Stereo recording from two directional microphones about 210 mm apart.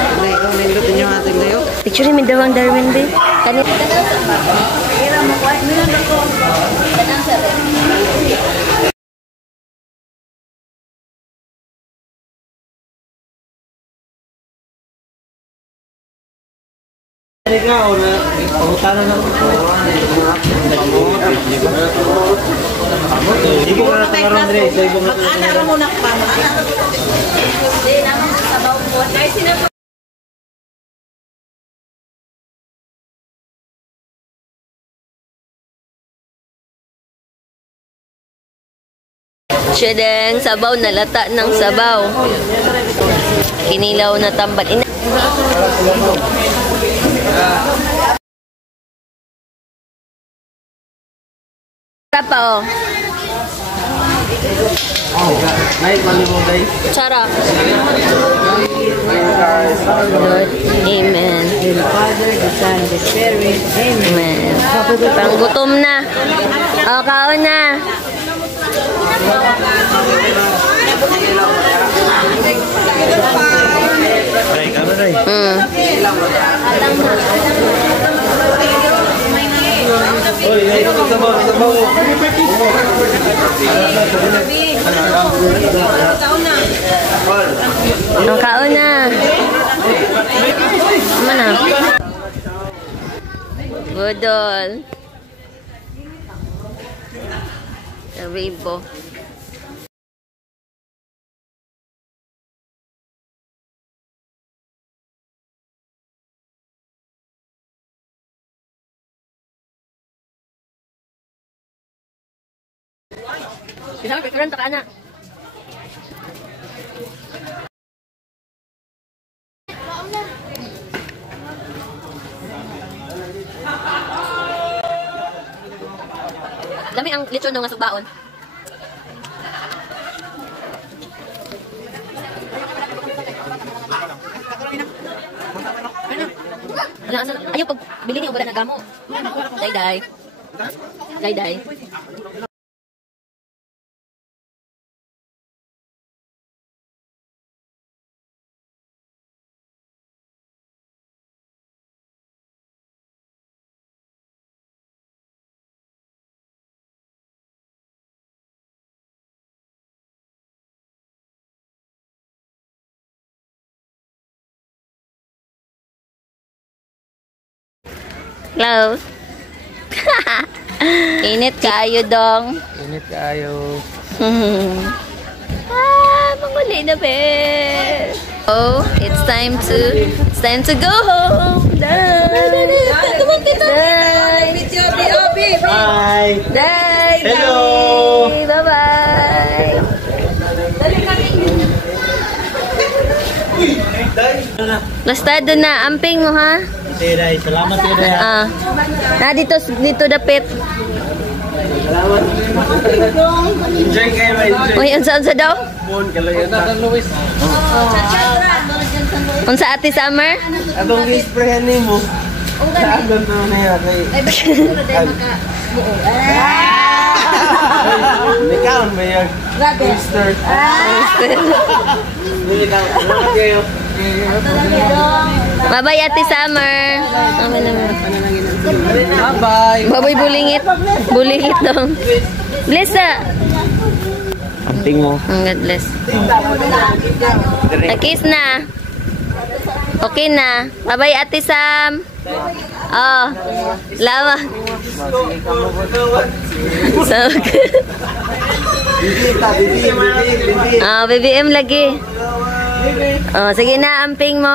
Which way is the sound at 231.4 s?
5° right (ahead or behind).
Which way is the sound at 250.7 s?
5° right (ahead or behind).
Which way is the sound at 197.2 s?
35° left (ahead or behind).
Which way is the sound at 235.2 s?
Centre (ahead or behind).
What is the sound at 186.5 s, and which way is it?
Female singing, 10° left (ahead or behind).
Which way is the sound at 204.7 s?
Centre (ahead or behind).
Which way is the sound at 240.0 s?
Centre (ahead or behind).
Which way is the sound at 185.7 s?
20° right (ahead or behind).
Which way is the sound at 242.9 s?
Centre (ahead or behind).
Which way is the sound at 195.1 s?
Centre (ahead or behind).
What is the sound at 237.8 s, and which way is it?
Speech, centre (ahead or behind).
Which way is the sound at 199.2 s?
15° right (ahead or behind).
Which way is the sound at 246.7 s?
Centre (ahead or behind).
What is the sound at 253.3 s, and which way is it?
Speech, 10° right (ahead or behind).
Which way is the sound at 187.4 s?
10° left (ahead or behind).